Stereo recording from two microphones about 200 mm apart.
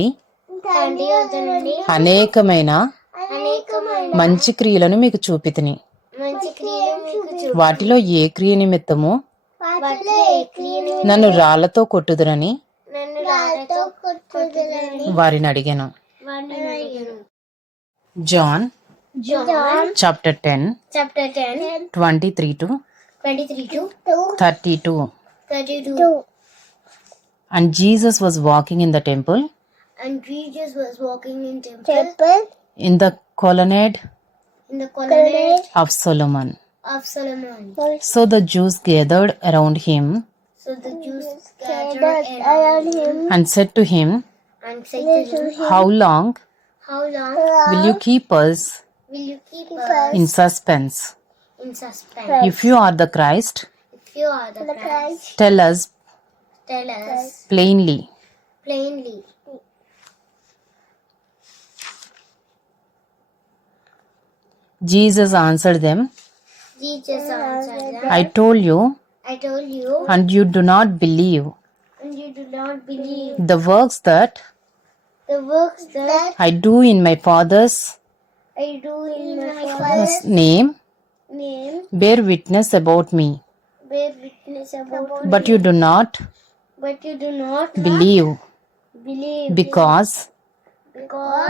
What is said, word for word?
అనేకమైన మంచి క్రియలను మీకు చూపితిని. వాటిలో ఏ క్రియ నిమిత్తము నన్ను రాళ్లతో కొట్టుదురని వారిని అడిగాను. John chapter ten twenty three to thirty two. And Jesus was walking in the temple. And Jesus was walking in temple. In the colonnade. In the colonnade of Solomon. Of Solomon. So the Jews gathered around him. So the Jews gathered around him. And said to him. And said to him. How long? How long will you keep us? Will you keep us in suspense? In suspense. If you are the Christ. If you are the Christ. Tell us. Tell us plainly. Plainly. Jesus answered them. Jesus answered them. I told you. I told you. And you do not believe. And you do not believe. The works that. The works that I do in my Father's. I do in my Father's name. Name. Bear witness about me. Bear witness about me. But you do not. But you do not believe. Believe. Because. Because.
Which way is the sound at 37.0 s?
15° right (ahead or behind).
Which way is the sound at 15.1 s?
20° right (ahead or behind).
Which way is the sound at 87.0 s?
20° right (ahead or behind).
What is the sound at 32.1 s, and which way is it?
A woman's voice, 15° left (ahead or behind).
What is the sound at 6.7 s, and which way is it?
Child singing, 15° right (ahead or behind).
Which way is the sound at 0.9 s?
15° right (ahead or behind).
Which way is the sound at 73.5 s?
15° left (ahead or behind).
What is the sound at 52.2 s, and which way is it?
Speech, 10° left (ahead or behind).